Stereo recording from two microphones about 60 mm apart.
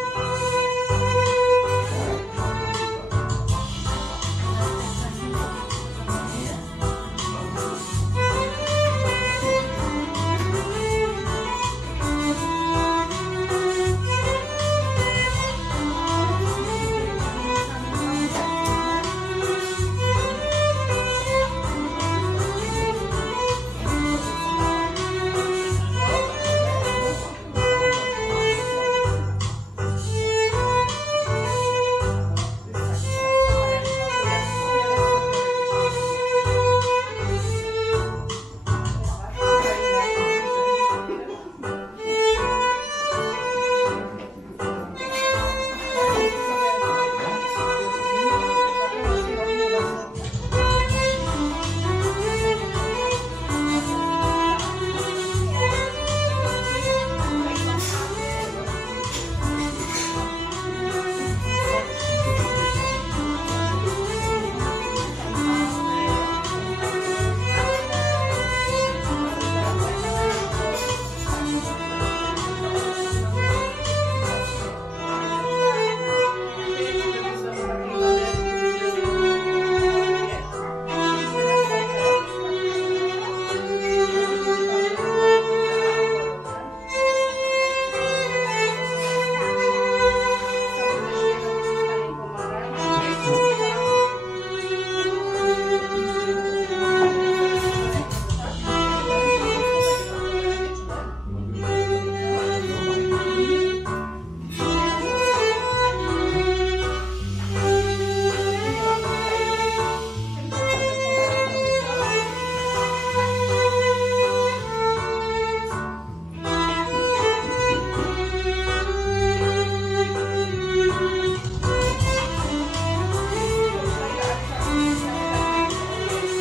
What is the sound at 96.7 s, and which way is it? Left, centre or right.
Music, centre.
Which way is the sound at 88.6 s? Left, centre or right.
Centre.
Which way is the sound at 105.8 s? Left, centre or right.
Centre.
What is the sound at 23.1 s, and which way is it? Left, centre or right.
Music, centre.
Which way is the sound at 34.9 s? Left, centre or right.
Right.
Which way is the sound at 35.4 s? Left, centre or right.
Centre.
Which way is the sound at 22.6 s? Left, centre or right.
Centre.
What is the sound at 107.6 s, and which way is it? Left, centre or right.
Music, centre.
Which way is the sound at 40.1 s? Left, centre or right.
Right.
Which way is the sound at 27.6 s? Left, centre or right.
Centre.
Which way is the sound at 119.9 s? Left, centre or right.
Centre.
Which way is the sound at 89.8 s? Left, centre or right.
Centre.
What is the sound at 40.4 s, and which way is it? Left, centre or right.
Music, centre.